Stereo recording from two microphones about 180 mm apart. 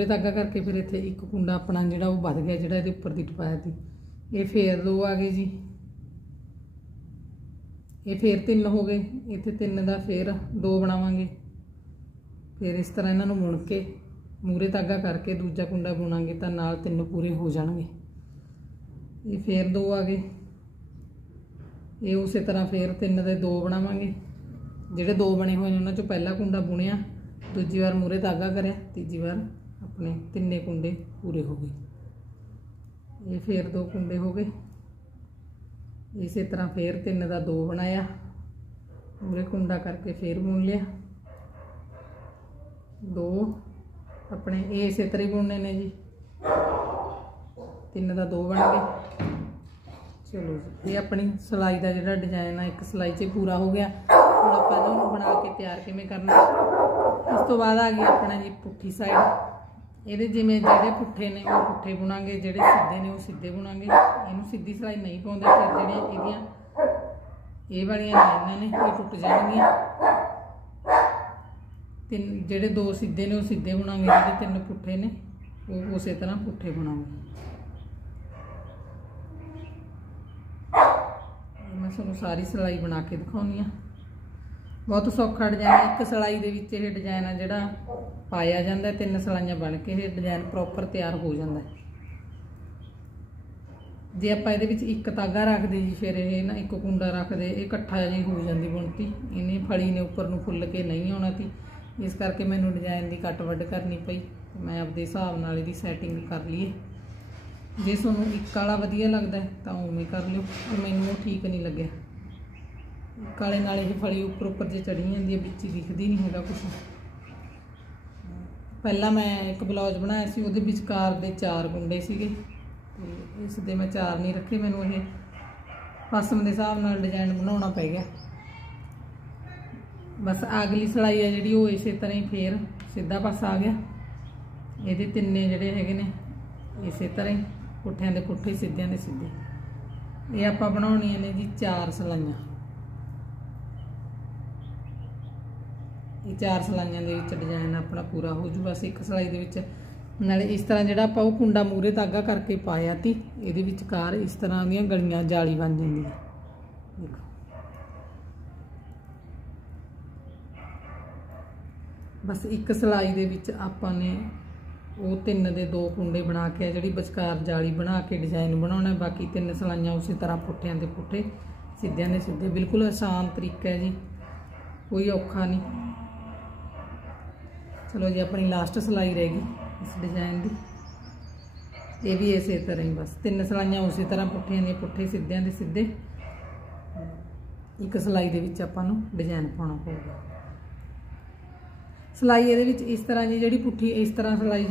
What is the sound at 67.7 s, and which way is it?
Speech, 10° left (ahead or behind).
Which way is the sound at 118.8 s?
15° left (ahead or behind).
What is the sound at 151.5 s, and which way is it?
A woman's voice, 10° left (ahead or behind).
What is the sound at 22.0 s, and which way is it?
Speech, 10° left (ahead or behind).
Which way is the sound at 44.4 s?
10° left (ahead or behind).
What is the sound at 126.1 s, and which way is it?
A man's voice, 15° left (ahead or behind).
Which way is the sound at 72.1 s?
10° left (ahead or behind).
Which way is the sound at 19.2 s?
15° left (ahead or behind).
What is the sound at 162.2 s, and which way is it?
A woman's voice, 10° left (ahead or behind).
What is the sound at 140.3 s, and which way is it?
A woman's voice, 10° left (ahead or behind).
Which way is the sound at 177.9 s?
15° left (ahead or behind).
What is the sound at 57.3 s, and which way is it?
A woman's voice, 10° left (ahead or behind).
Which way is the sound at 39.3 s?
15° left (ahead or behind).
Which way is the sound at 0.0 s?
25° left (ahead or behind).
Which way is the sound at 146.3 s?
15° left (ahead or behind).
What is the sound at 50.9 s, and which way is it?
A woman's voice, 15° left (ahead or behind).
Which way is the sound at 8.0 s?
15° left (ahead or behind).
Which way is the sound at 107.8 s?
15° left (ahead or behind).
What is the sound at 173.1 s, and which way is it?
A woman's voice, 10° left (ahead or behind).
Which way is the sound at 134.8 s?
10° left (ahead or behind).